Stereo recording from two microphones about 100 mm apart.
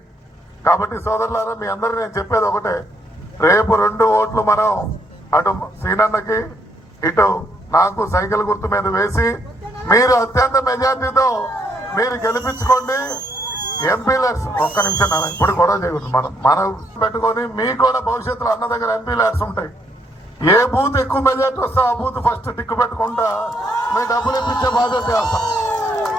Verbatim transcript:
కాబట్టి సోదరులారా, మీ అందరూ నేను చెప్పేది ఒకటే, రేపు రెండు ఓట్లు మనం అటు శ్రీనన్నకి ఇటు నాకు సైకిల్ గుర్తు మీద వేసి మీరు అత్యంత మెజార్టీతో మీరు గెలిపించుకోండి. ఎంపీలర్స్ ఒక్క నిమిషం నాన్న, ఇప్పుడు గొడవ చేయకూడదు. మనం మనం పెట్టుకొని మీకు కూడా భవిష్యత్తులో అన్న దగ్గర ఎంపీలర్స్ ఉంటాయి. ఏ బూత్ ఎక్కువ మెజార్టీ వస్తే ఆ బూత్ ఫస్ట్ టిక్కు పెట్టుకుంటా మీ డబ్బులు ఇప్పించే బాధ్యత చేస్తాం.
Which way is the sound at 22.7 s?
40° left (ahead or behind).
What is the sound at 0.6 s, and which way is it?
A man's voice, 25° left (ahead or behind).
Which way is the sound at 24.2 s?
45° left (ahead or behind).